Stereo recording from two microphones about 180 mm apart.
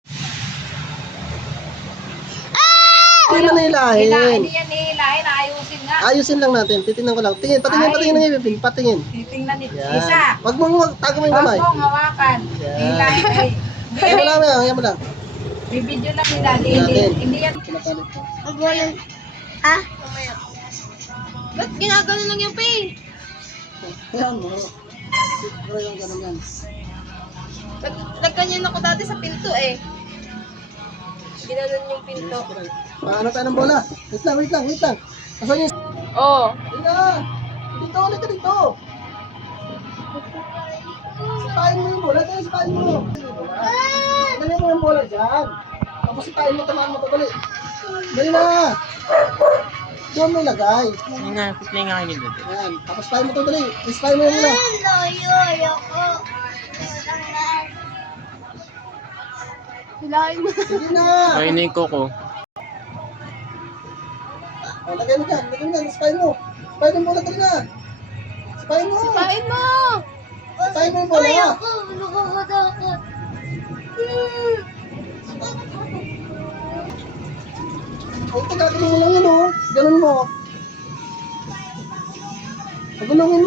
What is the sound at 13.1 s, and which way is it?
Speech, 25° left (ahead or behind).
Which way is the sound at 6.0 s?
5° left (ahead or behind).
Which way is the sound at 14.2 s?
Centre (ahead or behind).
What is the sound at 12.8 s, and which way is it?
A woman's voice, centre (ahead or behind).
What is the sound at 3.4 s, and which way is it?
A woman's voice, 10° left (ahead or behind).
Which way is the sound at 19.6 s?
10° left (ahead or behind).